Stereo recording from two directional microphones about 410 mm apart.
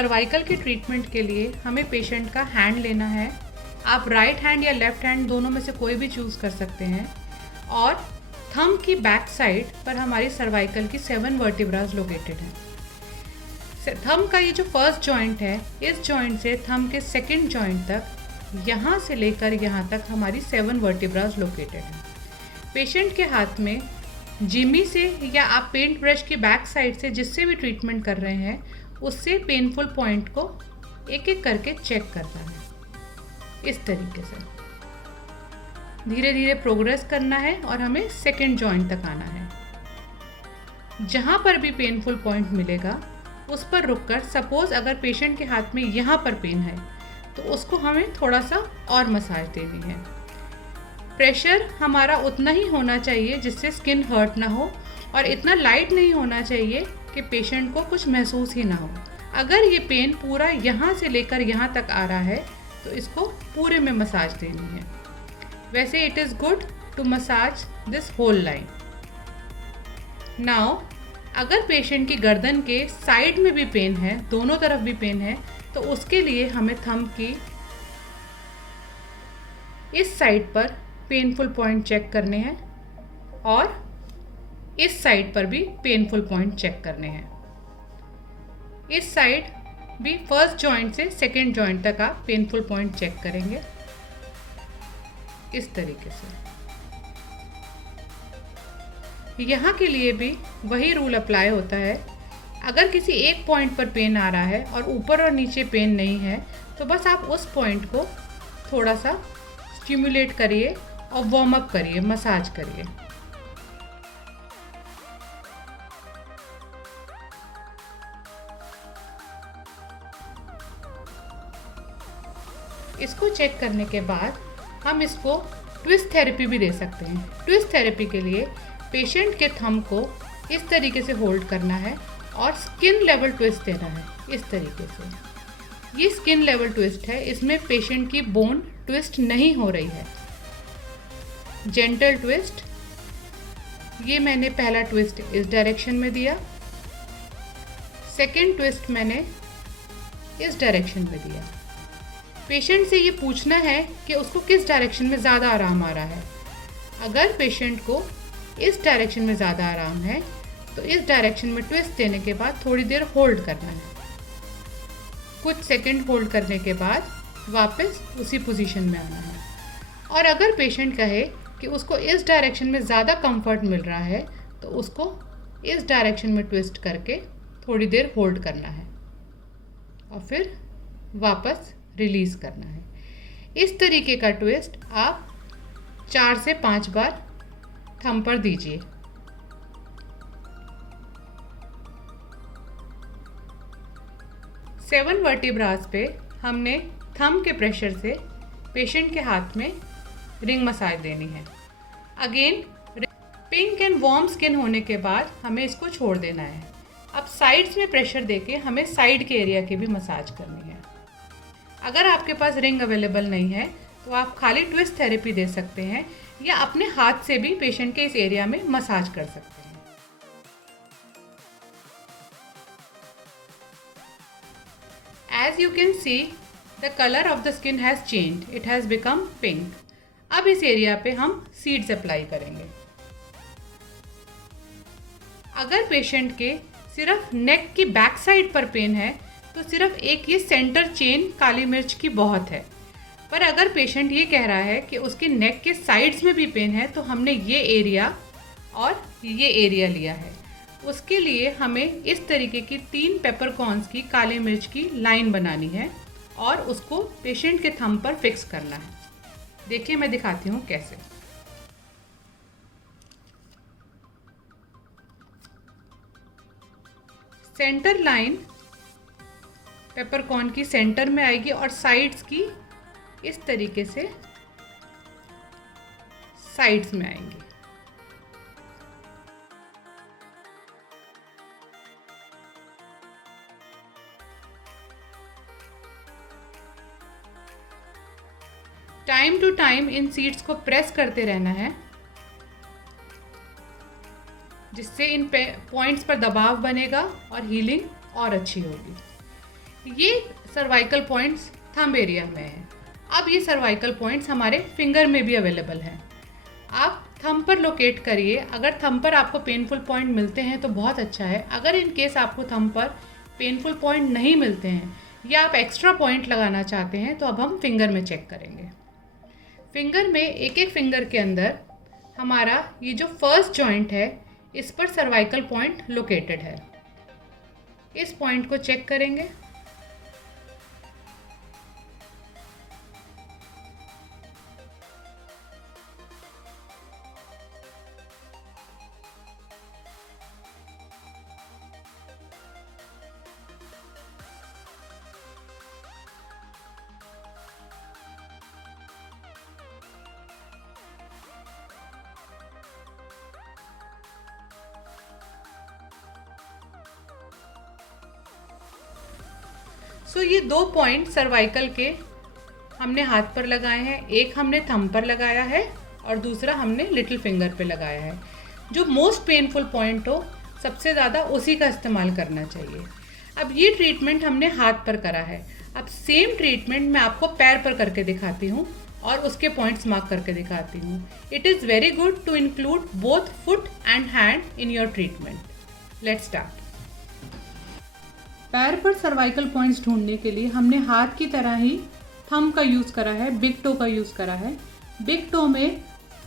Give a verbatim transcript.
Cervical के treatment के लिए हमें पेशेंट का हैंड लेना है। आप राइट हैंड या लेफ्ट हैंड दोनों में से कोई भी चूज़ कर सकते हैं और थंब की बैक साइड पर हमारी सर्वाइकल की सेवन वर्टिब्रास लोकेटेड हैं। थंब का ये जो फर्स्ट जॉइंट है, इस जॉइंट से थंब के सेकंड जॉइंट तक, यहाँ से लेकर यहाँ तक हमारी सेवन वर्टिब्रास लोकेटेड हैं। पेशेंट के हाथ में जिमी से या आप पेंट ब्रश की बैक साइड से जिससे भी ट्रीटमेंट कर रहे हैं उससे पेनफुल पॉइंट को एक एक करके चेक करना है। इस तरीके से धीरे धीरे प्रोग्रेस करना है और हमें सेकंड जॉइंट तक आना है। जहाँ पर भी पेनफुल पॉइंट मिलेगा उस पर रुककर, सपोज अगर पेशेंट के हाथ में यहाँ पर पेन है तो उसको हमें थोड़ा सा और मसाज देनी है। प्रेशर हमारा उतना ही होना चाहिए जिससे स्किन हर्ट ना हो और इतना लाइट नहीं होना चाहिए कि पेशेंट को कुछ महसूस ही ना हो। अगर ये पेन पूरा यहाँ से लेकर यहाँ तक आ रहा है तो इसको पूरे में मसाज देनी है। वैसे it is good to massage this whole line. Now अगर पेशेंट की गर्दन के साइड में भी पेन है, दोनों तरफ भी पेन है, तो उसके लिए हमें थंब की इस साइड पर पेनफुल पॉइंट चेक करने हैं और इस साइड पर भी पेनफुल पॉइंट चेक करने हैं। इस साइड भी फर्स्ट जॉइंट से सेकंड जॉइंट तक आप पेनफुल पॉइंट चेक करेंगे इस तरीके से। यहाँ के लिए भी वही रूल अप्लाई होता है। अगर किसी एक पॉइंट पर पेन आ रहा है और ऊपर और नीचे पेन नहीं है तो बस आप उस पॉइंट को थोड़ा सा स्टिमुलेट करिए और वार्म अप करिए, मसाज करिए। इसको चेक करने के बाद हम इसको ट्विस्ट थेरेपी भी दे सकते हैं। ट्विस्ट थेरेपी के लिए पेशेंट के थंब को इस तरीके से होल्ड करना है और स्किन लेवल ट्विस्ट देना है इस तरीके से। ये स्किन लेवल ट्विस्ट है, इसमें पेशेंट की बोन ट्विस्ट नहीं हो रही है। जेंटल ट्विस्ट, ये मैंने पहला ट्विस्ट इस डायरेक्शन में दिया, सेकेंड ट्विस्ट मैंने इस डायरेक्शन में दिया। पेशेंट से ये पूछना है कि उसको किस डायरेक्शन में ज़्यादा आराम आ रहा है। अगर पेशेंट को इस डायरेक्शन में ज़्यादा आराम है तो इस डायरेक्शन में ट्विस्ट देने के बाद थोड़ी देर होल्ड करना है। कुछ सेकंड होल्ड करने के बाद वापस उसी पोजीशन में आना है। और अगर पेशेंट कहे कि उसको इस डायरेक्शन में ज़्यादा कंफर्ट मिल रहा है तो उसको इस डायरेक्शन में ट्विस्ट करके थोड़ी देर होल्ड करना है और फिर वापस रिलीज़ करना है। इस तरीके का ट्विस्ट आप चार से पाँच बार थंब पर दीजिए। सेवन वर्टिब्रास पे हमने थंब के प्रेशर से पेशेंट के हाथ में रिंग मसाज देनी है। Again pink and warm skin होने के बाद हमें इसको छोड़ देना है। अब साइड्स में प्रेशर देके हमें साइड के एरिया की भी मसाज करनी है। अगर आपके पास रिंग अवेलेबल नहीं है तो आप खाली ट्विस्ट थेरेपी दे सकते हैं या अपने हाथ से भी पेशेंट के इस एरिया में मसाज कर सकते हैं। As you can see, the color of the skin has changed. It has become pink. अब इस एरिया पे हम सीड्स अप्लाई करेंगे। अगर पेशेंट के सिर्फ नेक की बैक साइड पर पेन है तो सिर्फ एक ये सेंटर चेन काली मिर्च की बहुत है, पर अगर पेशेंट ये कह रहा है कि उसके नेक के साइड्स में भी पेन है तो हमने ये एरिया और ये एरिया लिया है। उसके लिए हमें इस तरीके की तीन पेपरकॉर्न्स की काली मिर्च की लाइन बनानी है और उसको पेशेंट के थंब पर फिक्स करना है। देखिए मैं दिखाती हूँ कैसे। सेंटर लाइन पेपरकॉर्न की सेंटर में आएगी और साइड्स की इस तरीके से साइड्स में आएंगी। Time to time in seeds को प्रेस करते रहना है जिससे इन पॉइंट्स पर दबाव बनेगा और हीलिंग और अच्छी होगी। ये सर्वाइकल पॉइंट्स थंब एरिया में है। अब ये सर्वाइकल पॉइंट्स हमारे फिंगर में भी अवेलेबल हैं। आप थंब पर लोकेट करिए। अगर थंब पर आपको पेनफुल पॉइंट मिलते हैं तो बहुत अच्छा है। अगर इन केस आपको थंब पर पेनफुल पॉइंट नहीं मिलते हैं या आप एक्स्ट्रा पॉइंट लगाना चाहते हैं तो अब हम फिंगर में चेक करेंगे। फिंगर में एक एक फिंगर के अंदर हमारा ये जो फर्स्ट जॉइंट है इस पर सर्वाइकल पॉइंट लोकेटेड है। इस पॉइंट को चेक करेंगे। सो so, ये दो पॉइंट सर्वाइकल के हमने हाथ पर लगाए हैं। एक हमने थंब पर लगाया है और दूसरा हमने लिटिल फिंगर पे लगाया है। जो मोस्ट पेनफुल पॉइंट हो सबसे ज़्यादा उसी का इस्तेमाल करना चाहिए। अब ये ट्रीटमेंट हमने हाथ पर करा है। अब सेम ट्रीटमेंट मैं आपको पैर पर करके दिखाती हूँ और उसके पॉइंट्स मार्क करके दिखाती हूँ। It is very good to include both foot and hand in your treatment. Let's start. पैर पर सर्वाइकल पॉइंट्स ढूंढने के लिए हमने हाथ की तरह ही थंब का यूज़ करा है, बिग टो का यूज़ करा है। बिग टो में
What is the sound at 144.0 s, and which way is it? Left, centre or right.
A woman's voice, centre.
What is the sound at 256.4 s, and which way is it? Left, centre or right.
Speech, centre.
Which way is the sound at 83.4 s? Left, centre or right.
Left.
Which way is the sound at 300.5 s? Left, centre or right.
Centre.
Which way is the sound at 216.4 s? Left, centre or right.
Centre.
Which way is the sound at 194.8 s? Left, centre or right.
Centre.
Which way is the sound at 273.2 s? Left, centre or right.
Left.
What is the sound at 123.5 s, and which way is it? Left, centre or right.
Speech, centre.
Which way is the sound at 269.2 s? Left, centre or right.
Centre.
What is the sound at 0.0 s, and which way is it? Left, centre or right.
A woman's voice, centre.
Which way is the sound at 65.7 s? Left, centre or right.
Centre.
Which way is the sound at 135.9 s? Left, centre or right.
Centre.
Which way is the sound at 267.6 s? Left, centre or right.
Centre.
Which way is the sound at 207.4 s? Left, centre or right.
Left.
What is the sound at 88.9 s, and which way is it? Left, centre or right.
A woman's voice, centre.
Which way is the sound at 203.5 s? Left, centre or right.
Centre.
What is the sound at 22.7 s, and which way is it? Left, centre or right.
A woman's voice, left.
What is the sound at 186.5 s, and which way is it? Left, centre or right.
A woman's voice, left.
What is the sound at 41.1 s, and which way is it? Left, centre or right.
A woman's voice, centre.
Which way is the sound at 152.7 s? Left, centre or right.
Centre.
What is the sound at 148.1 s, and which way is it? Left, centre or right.
A woman's voice, centre.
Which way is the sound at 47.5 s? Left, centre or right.
Centre.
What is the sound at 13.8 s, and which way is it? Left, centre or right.
A woman's voice, centre.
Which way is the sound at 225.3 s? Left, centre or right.
Centre.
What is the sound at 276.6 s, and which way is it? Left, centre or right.
A woman's voice, centre.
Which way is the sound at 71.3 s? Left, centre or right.
Centre.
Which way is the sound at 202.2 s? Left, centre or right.
Centre.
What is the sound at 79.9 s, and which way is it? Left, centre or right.
A woman's voice, centre.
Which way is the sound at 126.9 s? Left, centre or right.
Centre.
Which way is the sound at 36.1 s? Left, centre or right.
Left.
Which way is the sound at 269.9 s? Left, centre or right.
Left.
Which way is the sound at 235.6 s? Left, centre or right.
Centre.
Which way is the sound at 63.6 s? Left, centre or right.
Centre.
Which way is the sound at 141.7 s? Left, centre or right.
Centre.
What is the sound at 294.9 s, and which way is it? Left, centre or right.
A woman's voice, centre.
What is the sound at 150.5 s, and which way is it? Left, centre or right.
A woman's voice, centre.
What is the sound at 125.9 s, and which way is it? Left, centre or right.
Speech, centre.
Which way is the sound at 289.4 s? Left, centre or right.
Centre.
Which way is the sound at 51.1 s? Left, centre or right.
Left.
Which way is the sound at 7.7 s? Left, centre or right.
Centre.